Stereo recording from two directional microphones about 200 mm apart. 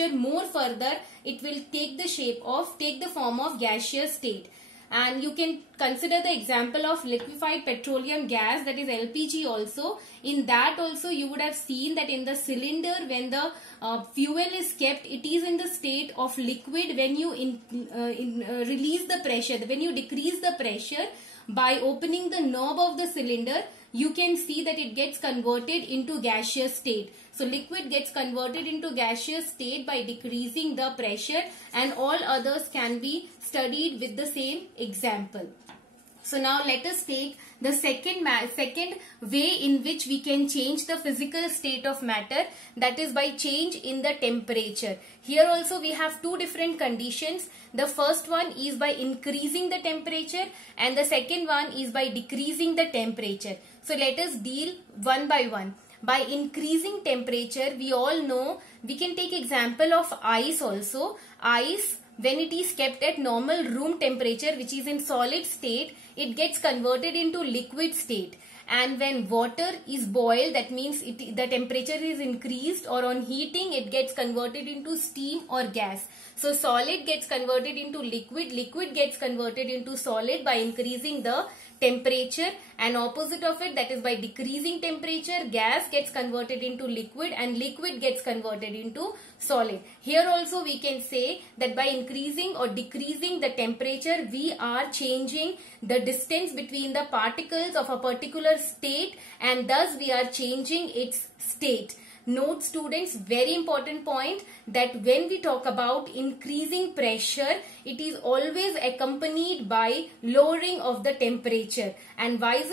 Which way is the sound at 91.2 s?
10° left (ahead or behind).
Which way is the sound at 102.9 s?
5° left (ahead or behind).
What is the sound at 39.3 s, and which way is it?
A woman's voice, centre (ahead or behind).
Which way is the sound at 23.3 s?
20° left (ahead or behind).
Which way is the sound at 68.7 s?
5° left (ahead or behind).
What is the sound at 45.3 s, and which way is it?
A woman's voice, 5° left (ahead or behind).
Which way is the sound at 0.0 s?
20° left (ahead or behind).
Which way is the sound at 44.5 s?
5° left (ahead or behind).